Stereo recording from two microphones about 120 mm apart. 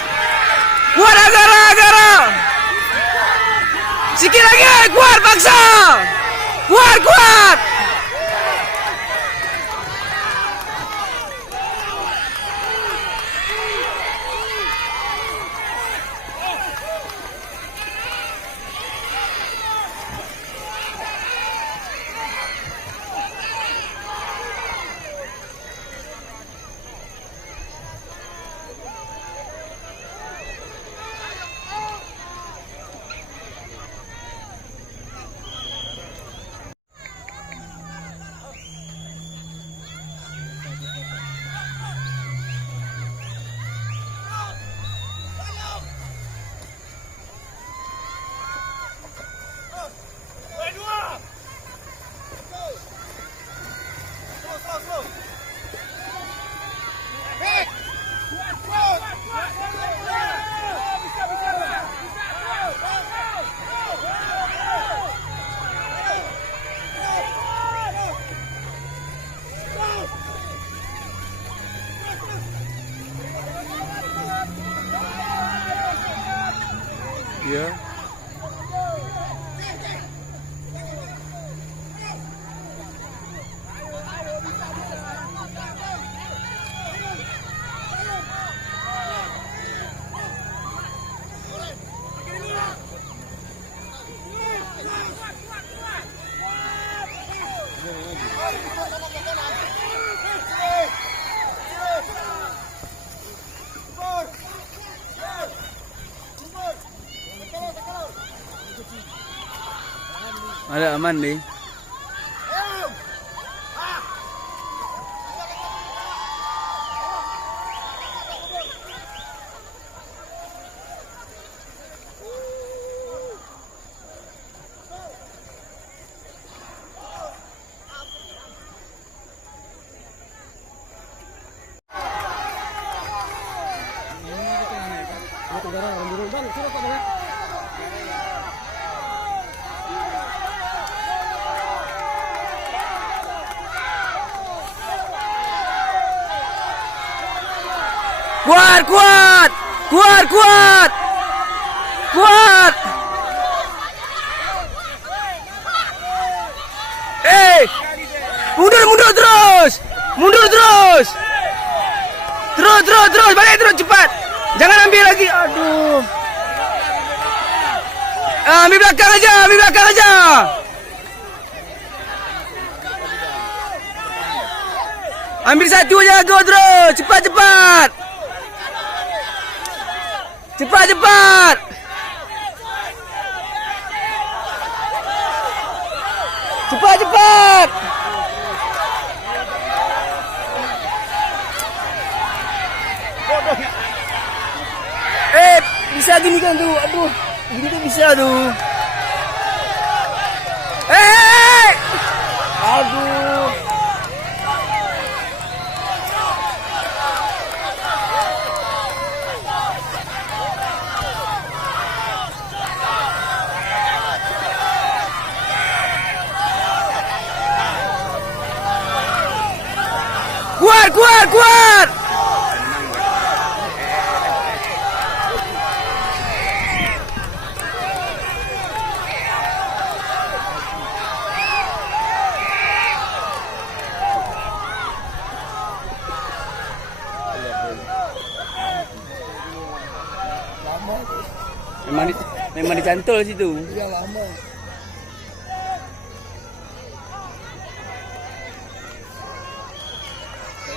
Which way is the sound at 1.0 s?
5° left (ahead or behind).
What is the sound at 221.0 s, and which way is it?
Speech, 10° left (ahead or behind).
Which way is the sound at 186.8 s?
30° left (ahead or behind).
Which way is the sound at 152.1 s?
10° left (ahead or behind).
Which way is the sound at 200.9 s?
15° left (ahead or behind).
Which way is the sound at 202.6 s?
30° left (ahead or behind).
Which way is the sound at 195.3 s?
15° left (ahead or behind).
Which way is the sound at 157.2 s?
15° left (ahead or behind).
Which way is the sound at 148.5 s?
15° left (ahead or behind).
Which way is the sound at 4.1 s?
5° left (ahead or behind).